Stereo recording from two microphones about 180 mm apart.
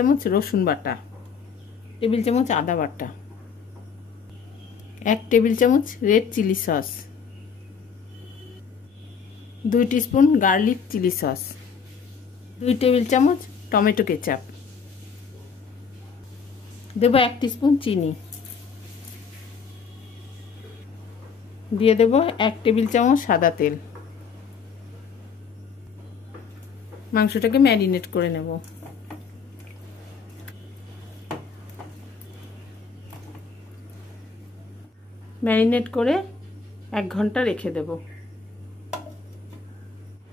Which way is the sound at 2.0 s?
35° left (ahead or behind).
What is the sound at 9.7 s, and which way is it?
Speech, 45° left (ahead or behind).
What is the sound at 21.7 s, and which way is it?
Speech, 35° left (ahead or behind).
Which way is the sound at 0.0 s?
50° left (ahead or behind).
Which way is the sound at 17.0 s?
30° left (ahead or behind).